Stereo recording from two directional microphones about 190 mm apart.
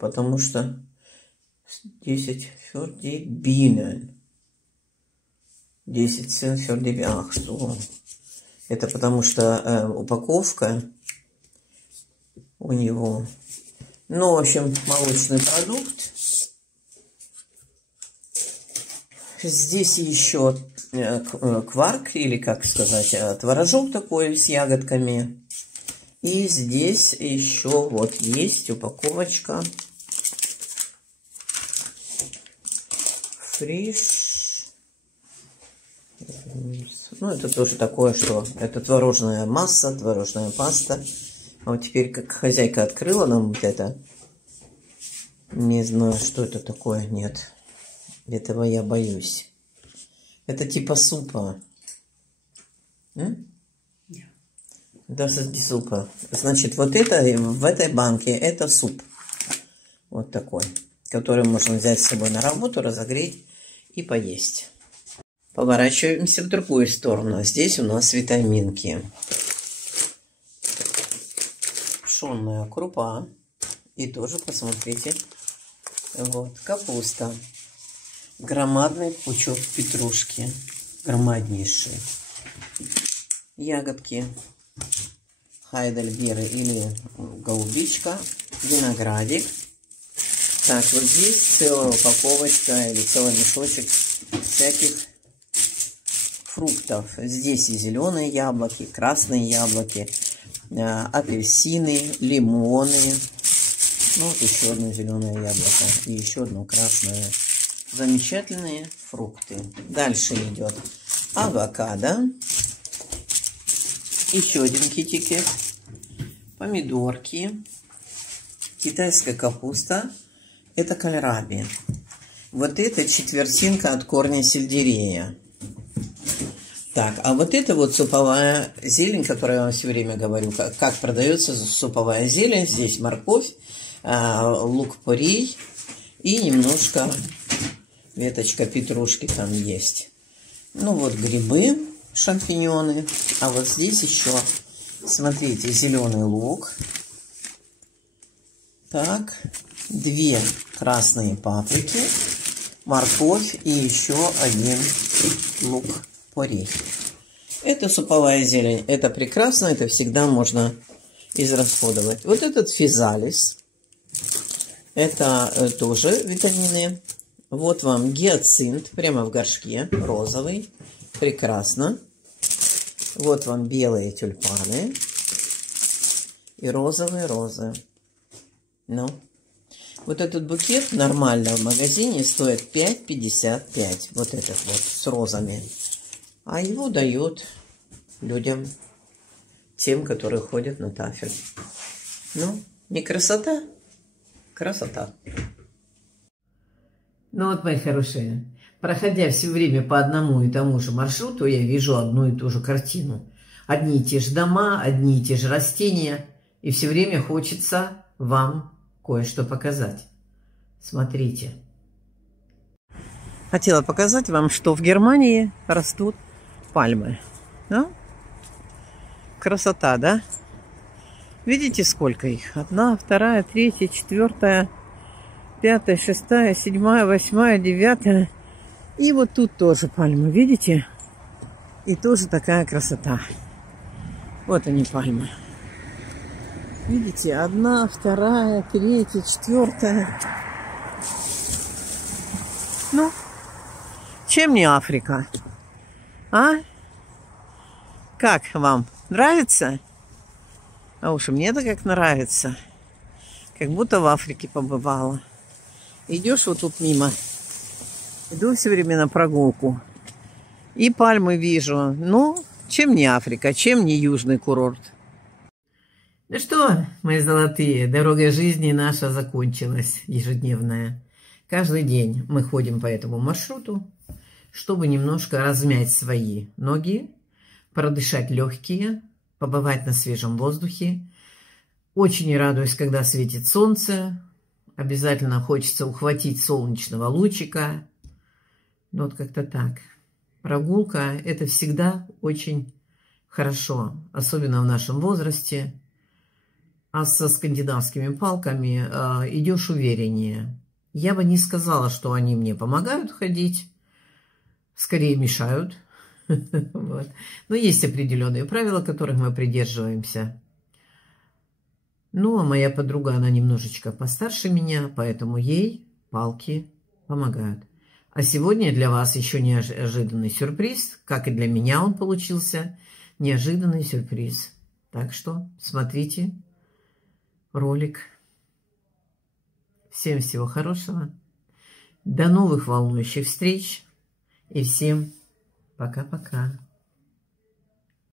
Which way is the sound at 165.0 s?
25° left (ahead or behind).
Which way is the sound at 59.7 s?
10° left (ahead or behind).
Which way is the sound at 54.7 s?
10° left (ahead or behind).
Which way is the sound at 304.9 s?
Centre (ahead or behind).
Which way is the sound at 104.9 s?
15° left (ahead or behind).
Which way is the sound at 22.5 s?
10° left (ahead or behind).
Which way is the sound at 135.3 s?
25° left (ahead or behind).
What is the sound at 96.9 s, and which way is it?
Speech, 10° left (ahead or behind).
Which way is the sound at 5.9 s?
10° left (ahead or behind).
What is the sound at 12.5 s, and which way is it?
Speech, 15° left (ahead or behind).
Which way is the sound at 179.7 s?
25° left (ahead or behind).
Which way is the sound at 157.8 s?
35° left (ahead or behind).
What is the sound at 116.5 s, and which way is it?
Speech, 5° left (ahead or behind).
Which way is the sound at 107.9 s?
5° left (ahead or behind).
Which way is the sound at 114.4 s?
10° left (ahead or behind).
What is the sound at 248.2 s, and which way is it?
Speech, centre (ahead or behind).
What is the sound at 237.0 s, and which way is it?
Speech, 15° right (ahead or behind).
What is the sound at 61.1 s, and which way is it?
Speech, 10° left (ahead or behind).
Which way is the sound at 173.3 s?
20° left (ahead or behind).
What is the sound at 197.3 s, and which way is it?
Speech, 5° left (ahead or behind).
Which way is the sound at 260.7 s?
Centre (ahead or behind).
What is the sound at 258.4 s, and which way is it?
Speech, 15° right (ahead or behind).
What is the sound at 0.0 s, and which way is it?
Speech, 10° left (ahead or behind).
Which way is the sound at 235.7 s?
65° right (ahead or behind).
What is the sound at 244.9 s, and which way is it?
Speech, 15° right (ahead or behind).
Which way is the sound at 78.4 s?
5° left (ahead or behind).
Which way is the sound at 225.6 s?
10° right (ahead or behind).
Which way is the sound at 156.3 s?
20° left (ahead or behind).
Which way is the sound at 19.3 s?
15° left (ahead or behind).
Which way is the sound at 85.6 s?
20° left (ahead or behind).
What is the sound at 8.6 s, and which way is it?
Speech, 15° left (ahead or behind).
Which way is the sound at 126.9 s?
35° left (ahead or behind).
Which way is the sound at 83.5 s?
10° left (ahead or behind).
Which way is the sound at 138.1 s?
30° left (ahead or behind).